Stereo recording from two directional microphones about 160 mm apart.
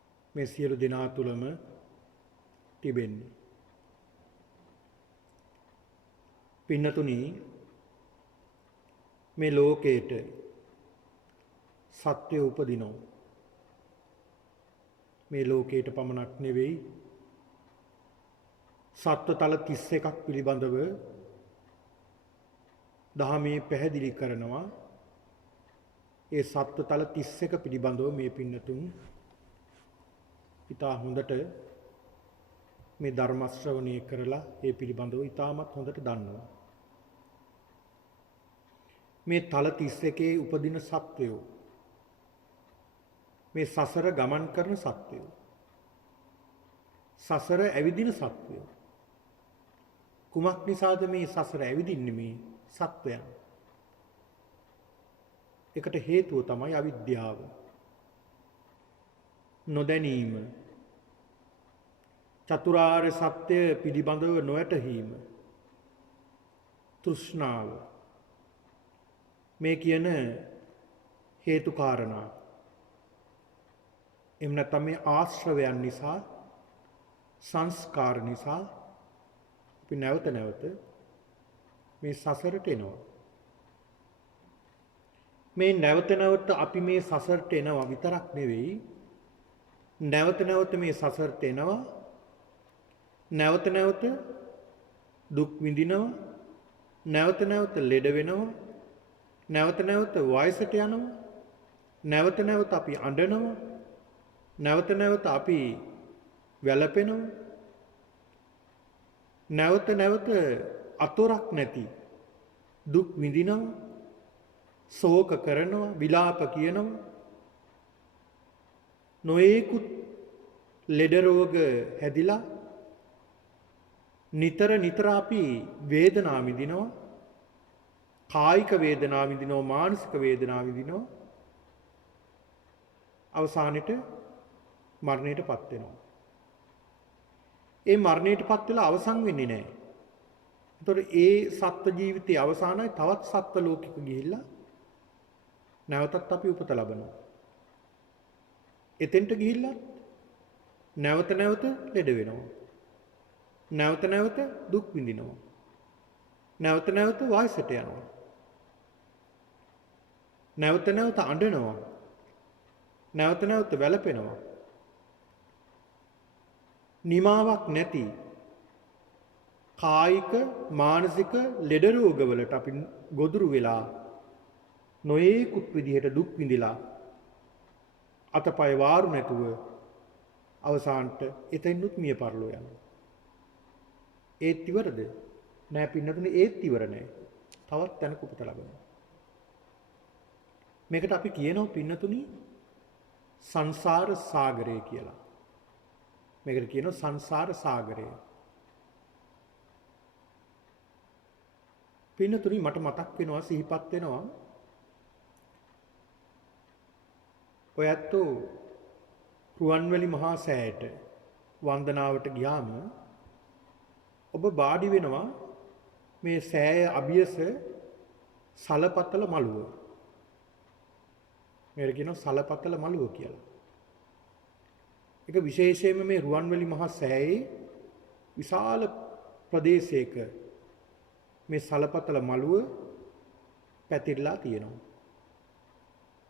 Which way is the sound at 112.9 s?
55° right (ahead or behind).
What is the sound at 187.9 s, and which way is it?
A man's voice, 55° right (ahead or behind).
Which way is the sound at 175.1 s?
60° right (ahead or behind).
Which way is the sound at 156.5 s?
55° right (ahead or behind).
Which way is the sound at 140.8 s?
50° right (ahead or behind).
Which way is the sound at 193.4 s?
55° right (ahead or behind).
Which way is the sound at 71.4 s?
55° right (ahead or behind).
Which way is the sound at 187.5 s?
55° right (ahead or behind).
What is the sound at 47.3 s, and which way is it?
A man's voice, 50° right (ahead or behind).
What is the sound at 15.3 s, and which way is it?
A man's voice, 50° right (ahead or behind).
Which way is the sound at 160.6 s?
55° right (ahead or behind).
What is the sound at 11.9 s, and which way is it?
A man's voice, 50° right (ahead or behind).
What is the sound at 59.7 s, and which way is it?
A man's voice, 55° right (ahead or behind).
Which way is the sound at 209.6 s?
55° right (ahead or behind).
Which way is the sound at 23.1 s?
50° right (ahead or behind).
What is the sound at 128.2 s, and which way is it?
A man's voice, 55° right (ahead or behind).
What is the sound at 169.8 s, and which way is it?
A man's voice, 55° right (ahead or behind).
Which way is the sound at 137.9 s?
55° right (ahead or behind).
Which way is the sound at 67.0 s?
50° right (ahead or behind).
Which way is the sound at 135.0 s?
55° right (ahead or behind).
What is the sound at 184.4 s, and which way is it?
A man's voice, 55° right (ahead or behind).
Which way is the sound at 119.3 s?
50° right (ahead or behind).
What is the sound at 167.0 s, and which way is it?
A man's voice, 50° right (ahead or behind).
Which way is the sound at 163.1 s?
55° right (ahead or behind).